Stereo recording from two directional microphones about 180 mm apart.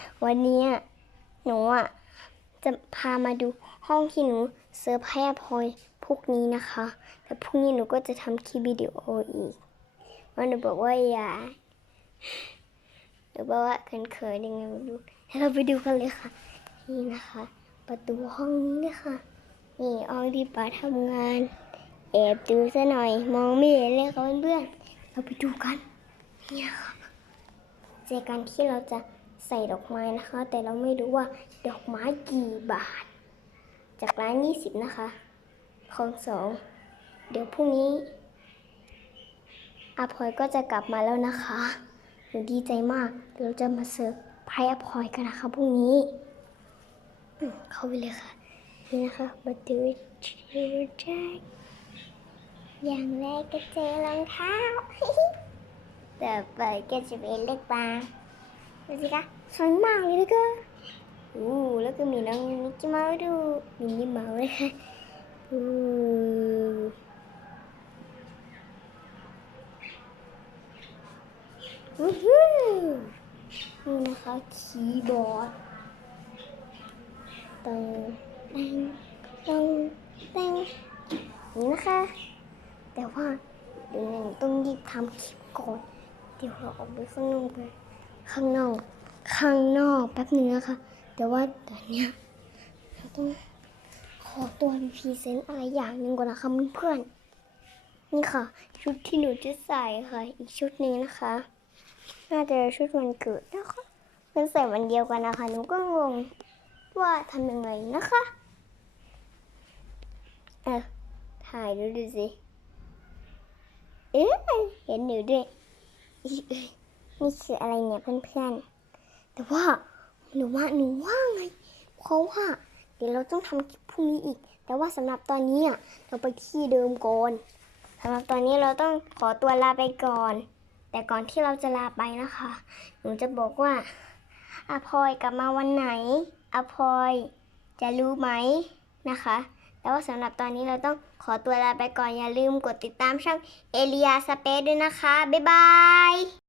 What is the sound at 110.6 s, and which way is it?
A woman's voice, 5° left (ahead or behind).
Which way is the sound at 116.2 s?
20° left (ahead or behind).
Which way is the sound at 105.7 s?
15° right (ahead or behind).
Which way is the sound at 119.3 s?
Centre (ahead or behind).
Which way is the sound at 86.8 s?
15° left (ahead or behind).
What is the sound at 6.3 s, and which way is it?
A woman's voice, centre (ahead or behind).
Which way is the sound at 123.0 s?
10° right (ahead or behind).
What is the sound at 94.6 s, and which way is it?
A woman's voice, 35° right (ahead or behind).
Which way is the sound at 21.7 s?
15° left (ahead or behind).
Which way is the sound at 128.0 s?
5° left (ahead or behind).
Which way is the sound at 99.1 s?
10° left (ahead or behind).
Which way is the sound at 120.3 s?
25° right (ahead or behind).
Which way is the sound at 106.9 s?
15° left (ahead or behind).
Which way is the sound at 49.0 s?
10° left (ahead or behind).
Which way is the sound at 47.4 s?
10° right (ahead or behind).